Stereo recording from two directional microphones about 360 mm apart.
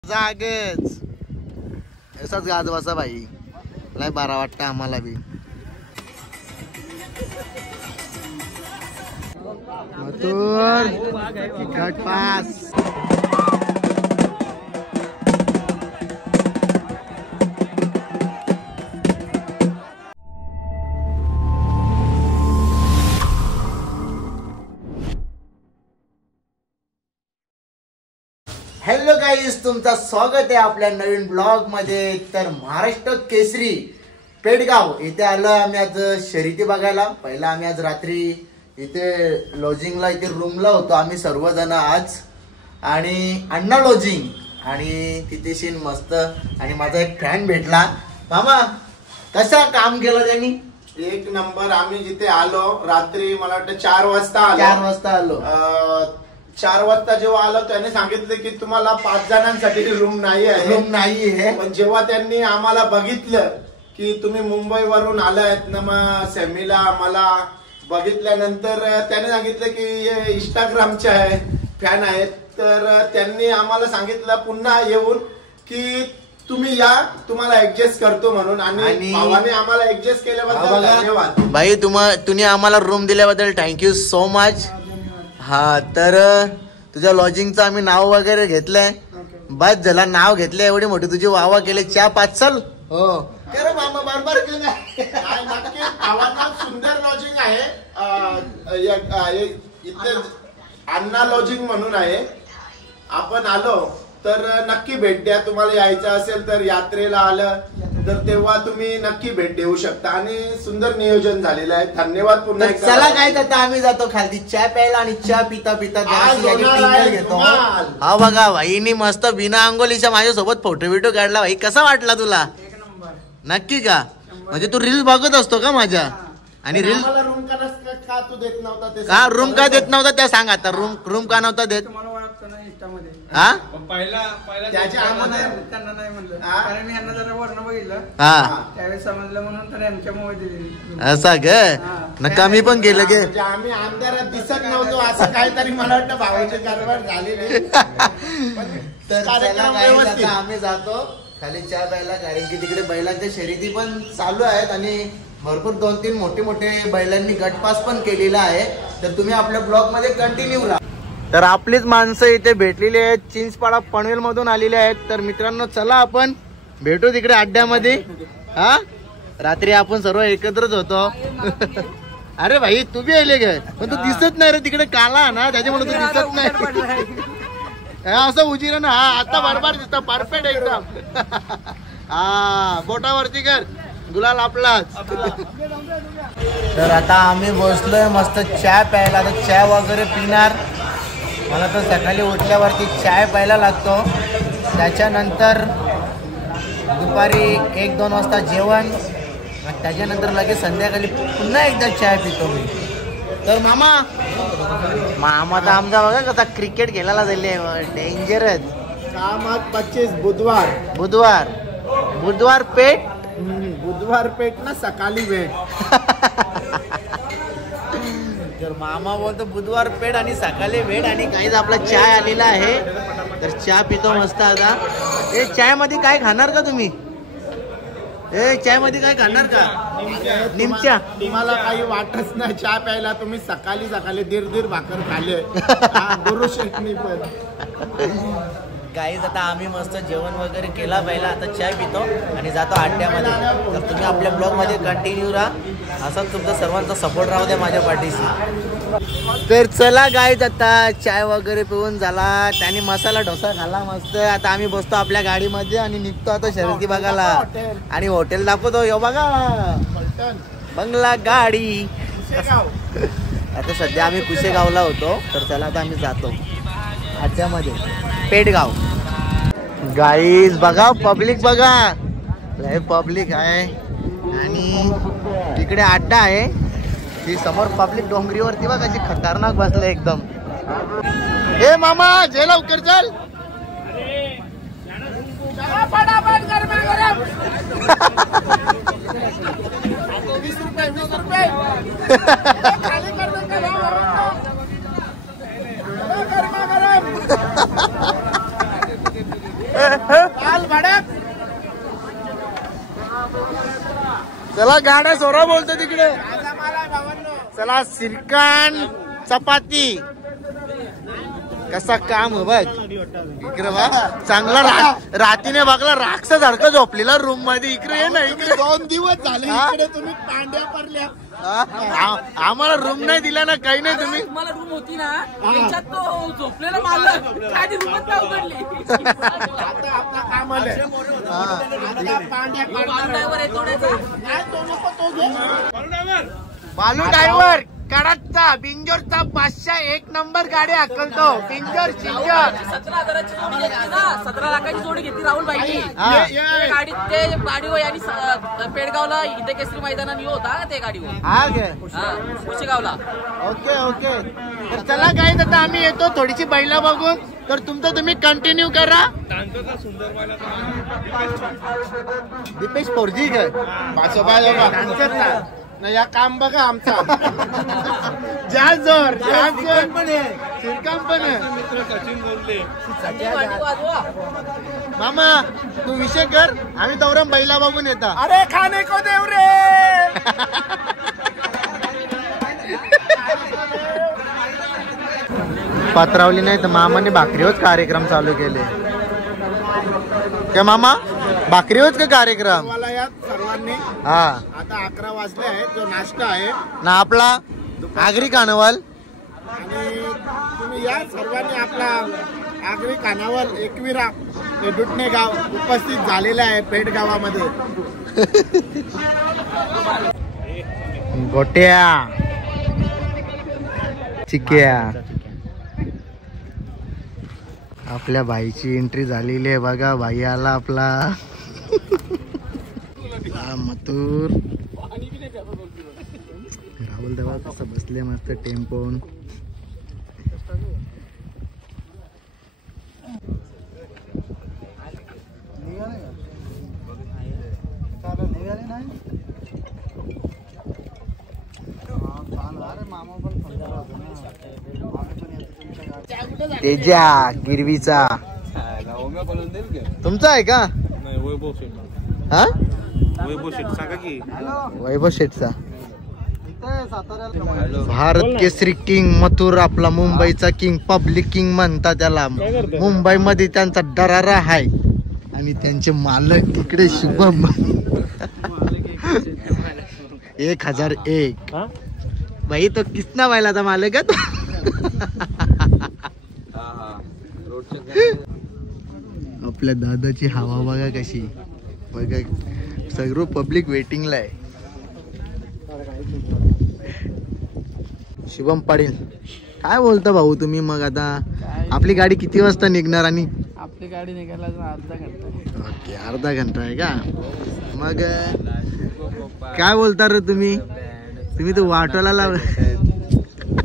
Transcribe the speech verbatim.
जागच असाच गाज बसा बाई लय बारा वाटतं आम्हाला बी मथुर तिकट पास हेलो गाइस तुमचं स्वागत आहे आपल्या नवीन ब्लॉग मध्ये। तर महाराष्ट्र केसरी पेडगाव इथे आलो आम्ही आज शर्यती बघायला। पहिला आम्ही आज रात्री इथे लॉजिंगला इथे रूमला होतो आम्ही सर्वजण आज आणि अण्णा लॉजिंग आणि तिथे सीन मस्त आणि माझा एक फॅन भेटला। मामा कसा काम केलं त्यांनी एक नंबर। आम्ही जिथे आलो रात्री मला वाटतं चार वाजता आलो चार वाजता आलो चार वाजता जेव्हा आलो त्याने सांगितलं की तुम्हाला पाच जणांसाठी रूम नाही आहे रूम नाही आहे पण जेव्हा त्यांनी आम्हाला बघितलं की तुम्ही मुंबईवरून आलायत ना मग सेमीला मला बघितल्यानंतर त्याने सांगितलं की हे इंस्टाग्रामचे आहे फॅन आहेत तर त्यांनी आम्हाला सांगितलं पुन्हा येऊन की तुम्ही या तुम्हाला ऍडजस्ट करतो म्हणून आणि भावाने आम्हाला ऍडजस्ट केल्याबद्दल धन्यवाद भाई। तुम्हा तुम्ही आम्हाला रूम दिल्याबद्दल थँक्यू सो मच। हा तर तुझ्या लॉजिंगचं आम्ही नाव वगैरे घेतलंय बस झाला नाव घेतलंय एवढी मोठी तुझी वावा केले चहा पाच चल हो कर मामा बरोबर की नाही नक्की भावाचं सुंदर लॉजिंग आहे इथे अण्णा लॉजिंग म्हणून आहे। आपण आलो तर नक्की भेट द्या तुम्हाला यायचं असेल तर यात्रेला आलं तर तेव्हा तुम्ही नक्की भेट देऊ शकता आणि सुंदर नियोजन झालेलं आहे। धन्यवाद पुन्हा एकदा। चला काय आता आम्ही जातो खाली चहा प्यायला आणि चहा पिता पिता घेतो। हा बघा भाईनी मस्त बिना अंघोलीच्या माझ्यासोबत फोटो बिटो काढला भाई कसा वाटला तुला नक्की का म्हणजे तू रील्स बघत असतो का माझ्या आणि रील्स रूम का तू देत नव्हता का रूम का देत नव्हता त्या सांग आता रूम रूम का नव्हता देत हा पहिला त्याच्या त्यांना नाही म्हणलं कारण मी यांना जरा वर्ण बघितलं हा त्यावेळेस समजलं म्हणून तर यांच्यामुळे दिली असं ग नका मी पण गेलं गे आम्ही अंधारात दिसत नव्हतो असं काहीतरी मला वाटतं भावाचे कारभार झालेले तर आम्ही जातो खाली चहा प्यायला कारण की तिकडे बैलांच्या शर्यती पण चालू आहेत आणि भरपूर दोन तीन मोठे मोठे बैलांनी गटपास पण केलेला आहे तर तुम्ही आपल्या ब्लॉग मध्ये कंटिन्यू राहा। तर आपलीच माणसं इथे भेटलेली आहेत चिंचपाडा पनवेल मधून आलेले आहेत तर मित्रांनो चला आपण भेटू तिकडे अड्ड्यामध्ये हा रात्री आपण सर्व एकत्रच होतो अरे भाई तू बी आले गे पण तू दिसत नाही रे तिकडे काला ना त्याच्यामुळे तू दिसत नाही असं उजीर ना हा आता बरोबर दिसत परफेक्ट एकदम हा बोटावरती कर गुलाल आपलाच। तर आता आम्ही बसलोय मस्त चहा प्यायला तर चहा वगैरे पिणार मला तर सकाळी उठल्यावरती चाय प्यायला लागतो त्याच्यानंतर दुपारी एक दोन वाजता जेवण त्याच्यानंतर लगेच संध्याकाळी पुन्हा एकदा चाय पितो मी। तर मामा मामा तर आमचा बघा कसा क्रिकेट खेळायला झाले डेंजरच कामात पच्चीस बुधवार बुधवार बुधवार पेट बुधवार पेट ना सकाळी भेट तर मामा बोलतो बुधवार पेट आणि सकाळी भेट आणि काहीच आपला चाय आलेला आहे तर चहा पितो मस्त आता। ए चाय मध्ये काय खाणार का तुम्ही ए चाय मध्ये काय खाणार का निमच्या तुम्हाला काही वाटत नाही चहा प्यायला तुम्ही सकाळी सकाळी दीड दीड भाकर खाले गुरु शेटनी पण गाईज आता आम्ही मस्त जेवण वगैरे केला पहिला आता चाय पितो आणि जातो अड्ड्यामध्ये तर तुम्ही आपल्या ब्लॉग मध्ये कंटिन्यू राहा असाच तुमचा सर्वांचा सपोर्ट राहू द्या माझ्या पाठीशी। तर चला गाईज आता चाय वगैरे पिऊन झाला त्याने मसाला डोसा खाल्ला मस्त आता आम्ही बसतो आपल्या गाडीमध्ये आणि निघतो आता शर्यती बघायला आणि हॉटेल दाखवतो यो बघा बंगला गाडी आता सध्या आम्ही कुशेगावला होतो तर चला आता आम्ही जातो आच्यामध्ये पेडगाव. गाईज बघा पब्लिक बघा लय पब्लिक आहे आणि तिकडे अड्डा आहे ती समोर पब्लिक डोंगरीवरती बघा कशी खतरनाक बसले एकदम. ए मामा जे लवकर चल चला गाड्या सोरा बोलतो तिकडे. चला श्रीखंड चपाती कसा काम हो बघ इकडे बा चांगला रा, रातीने बघला राक्षा सारखं झोपलेला रूम मध्ये. इकडे ना इकडे दोन दिवस झाले इकडे तुम्ही पांड्या पडल्या. आम्हाला रूम नाही दिला ना काही नाही. तुम्ही मला रूम होती ना त्याच्यात तो झोपलेला मालक आधी रूमच नाही उघडली. आता आपला काम आलं पांड्या ड्रायव्हर आहे तोडायचा नाही तो नको तो घे. बालू ड्रायव्हर कडकचा बिंजोरचा पाचशे एक नंबर गाडी हाकलतो. बिंजोर चिंजोर सतरा हजाराची जोडी घेतली ना सतरा लाखाची जोडी घेतली राहुल भाईची गाडी. ते गाडीवर यांनी पेडगावला हिंद केसरी मैदानात होता ते गाडीवर हा कुशेगावला. ओके ओके तर चला काय आता आम्ही येतो थोडीशी बैला बघून. तर तुमचं तुम्ही कंटिन्यू करा. दीपेश फोरजी काय नाही या काम बघा आमचा ज्या जोर शिरकाम पण आहे. मित्र सचिन बोलले मामा तू विषय कर आम्ही दौरम बैला बघून येता. अरे खाने को देव रे पत्रावली नाही तर मामाने भाकरीवरच कार्यक्रम चालू केले. क्या मामा भाकरीवरच का कार्यक्रम सर्वांनी. हा आता अकरा वाजले आहे जो नाश्ता आहे ना आपला आगरी कानवल आणि तुम्ही या सर्वांनी आपला आगरी कानवल एकविरा हे दुटणे गाव उपस्थित झालेलं आहे पेठ गावामध्ये. गोट्या चिक्या आपल्या भाईची एंट्री झालेली आहे बघा. भाई आला आपला मथुर. राहुल देवा कसं बसले मस्त टेम्पोन. तेजा गिरवीचा तुमचा आहे का? हा वैभव शेठचा. भारत केसरी किंग मथुर आपला मुंबईचा किंग पब्लिक किंग म्हणतात त्याला. मुंबई मध्ये त्यांचा दरारा आहे आणि त्यांचे मालक तिकडे शुभम एक हजार एक. भाई तो किसना बैलाचा मालक आहे तो. आपल्या दादाची हवा बघा कशी बघा सगळं पब्लिक वेटिंगला आहे. शुभम पाटील काय बोलता भाऊ तुम्ही? मग आता आपली गाडी किती वाजता निघणार? आणि आपली गाडी निघायला अर्धा घंटा. ओके अर्धा घंटा आहे का? मग काय बोलता रे तुम्ही? तुम्ही तो वाटोला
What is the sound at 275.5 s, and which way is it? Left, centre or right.
Speech, centre.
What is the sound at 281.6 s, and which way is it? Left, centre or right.
Speech, centre.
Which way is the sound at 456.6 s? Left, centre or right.
Centre.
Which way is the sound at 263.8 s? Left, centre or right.
Centre.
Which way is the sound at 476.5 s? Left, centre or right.
Centre.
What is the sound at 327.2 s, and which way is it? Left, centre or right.
Speech, left.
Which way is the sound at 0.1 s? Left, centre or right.
Centre.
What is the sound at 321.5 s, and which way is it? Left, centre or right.
A man's voice, centre.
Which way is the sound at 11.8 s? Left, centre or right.
Centre.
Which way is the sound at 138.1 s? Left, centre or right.
Centre.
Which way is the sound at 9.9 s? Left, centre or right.
Right.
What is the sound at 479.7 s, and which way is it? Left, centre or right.
A man's voice, centre.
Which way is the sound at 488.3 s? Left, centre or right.
Centre.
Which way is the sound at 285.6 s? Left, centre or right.
Centre.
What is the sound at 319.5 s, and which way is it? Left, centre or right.
A man's voice, centre.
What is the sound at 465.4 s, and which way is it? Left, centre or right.
Speech, right.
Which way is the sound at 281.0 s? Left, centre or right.
Left.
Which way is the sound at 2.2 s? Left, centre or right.
Centre.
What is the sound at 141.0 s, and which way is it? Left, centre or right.
A man's voice, centre.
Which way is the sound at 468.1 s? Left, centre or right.
Centre.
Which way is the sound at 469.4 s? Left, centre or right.
Right.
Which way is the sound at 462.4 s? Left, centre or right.
Left.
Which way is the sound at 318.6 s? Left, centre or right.
Centre.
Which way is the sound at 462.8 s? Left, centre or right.
Centre.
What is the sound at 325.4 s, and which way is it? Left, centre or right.
A woman's voice, right.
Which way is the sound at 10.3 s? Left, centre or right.
Centre.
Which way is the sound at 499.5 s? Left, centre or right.
Centre.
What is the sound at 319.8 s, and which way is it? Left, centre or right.
A woman's voice, right.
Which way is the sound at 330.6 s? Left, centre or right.
Left.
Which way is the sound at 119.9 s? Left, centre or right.
Centre.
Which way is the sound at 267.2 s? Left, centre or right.
Centre.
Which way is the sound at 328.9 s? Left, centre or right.
Centre.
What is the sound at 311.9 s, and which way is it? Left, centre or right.
A man's voice, centre.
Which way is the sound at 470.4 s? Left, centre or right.
Centre.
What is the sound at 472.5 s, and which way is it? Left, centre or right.
Speech, centre.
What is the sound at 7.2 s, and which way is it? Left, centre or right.
Music, centre.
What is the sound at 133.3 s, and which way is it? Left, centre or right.
A man's voice, centre.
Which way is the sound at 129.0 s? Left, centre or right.
Centre.